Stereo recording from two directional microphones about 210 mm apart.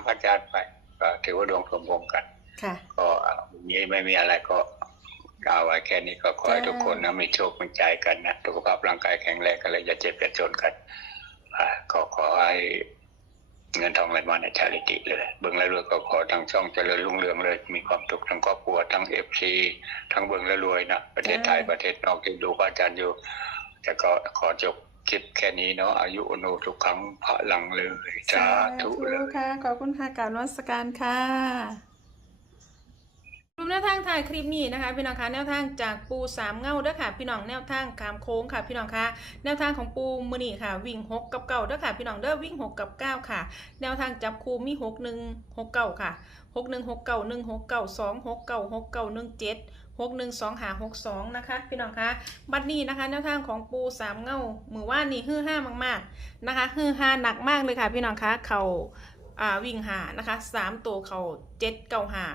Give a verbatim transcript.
อาจารย์ไปก็ถือว่าดวงสมพงษ์กันก็นี้ไม่มีอะไรก็กล่าวไว้แค่นี้ก็ขอให้ทุกคนนะมีโชคมีใจกันนะสุขภาพร่างกายแข็งแรงกันเลยอย่าเจ็บอย่าจนกันก็ขอให้เงินทองไหลมาในชาลิติเลยเบื้องและรวยก็ขอทั้งช่องเจริญรุ่งเรืองเลยมีความสุขทั้งครอบครัวทั้งเอฟซีทั้งเบื้องและรวยนะประเทศไทยประเทศนอกที่ดูอาจารย์อยู่แต่ก็ขอจบคลิปแค่นี้เนาะอายุอโนทุกครั้งพระลังเลยสาธุเลยค่ะขอบคุณค่ะกราบนมัสการค่ะรูปแนวทางถ่ายคลิปนี้นะคะพี่น้องคะแนวทางจากปูสามเงาด้วยค่ะพี่น้องแนวทางขามโค้งค่ะพี่น้องคะแนวทางของปูมือนี่ค่ะวิ่งหกกับเก้าด้วยค่ะพี่น้องเด้อวิ่งหกกับเก้าค่ะแนวทางจับคูมีหกหนึ่งหกเก้าค่ะหกหนึ่งหกเก้าหนึ่งหกเก้าสองหกเก้าหกเก้าหนึ่งเจ็ดหกหนึ่งสองหาหกสองนะคะพี่น้องคะบัดนี้นะคะแนวทางของปูสามเงามือว่านี่ฮือห้ามากๆนะคะฮือห้าหนักมากเลยค่ะพี่น้องคะเข่าอ่าวิ่งหานะคะสามตัวเข่าเจ็ดเก้าหา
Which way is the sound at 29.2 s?
Centre (ahead or behind).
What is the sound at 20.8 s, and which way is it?
A man's voice, 50° right (ahead or behind).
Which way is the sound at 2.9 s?
50° right (ahead or behind).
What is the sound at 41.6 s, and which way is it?
Speech, centre (ahead or behind).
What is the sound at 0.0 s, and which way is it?
A man's voice, 50° right (ahead or behind).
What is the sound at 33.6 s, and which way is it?
A woman's voice, centre (ahead or behind).